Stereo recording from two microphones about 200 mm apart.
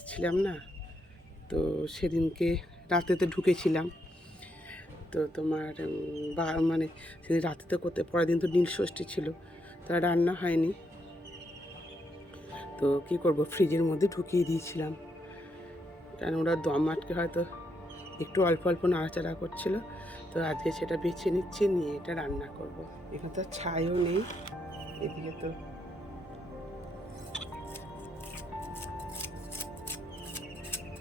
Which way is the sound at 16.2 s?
5° left (ahead or behind).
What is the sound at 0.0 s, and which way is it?
Speech, 5° left (ahead or behind).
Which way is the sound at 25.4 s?
30° right (ahead or behind).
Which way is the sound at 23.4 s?
35° right (ahead or behind).